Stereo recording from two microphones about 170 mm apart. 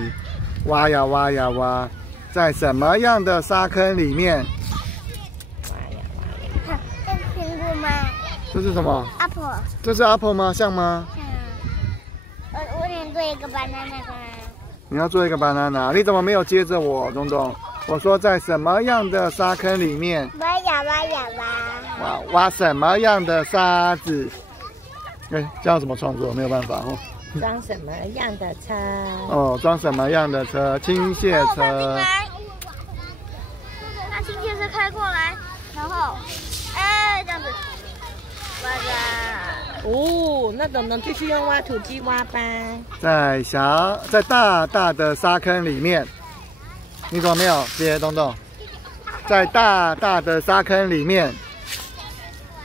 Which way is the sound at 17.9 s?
15° left (ahead or behind).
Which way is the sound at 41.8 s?
45° right (ahead or behind).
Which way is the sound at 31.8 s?
Centre (ahead or behind).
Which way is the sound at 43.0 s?
10° left (ahead or behind).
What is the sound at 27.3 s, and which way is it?
A woman's voice, 50° right (ahead or behind).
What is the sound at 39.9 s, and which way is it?
Speech, 60° right (ahead or behind).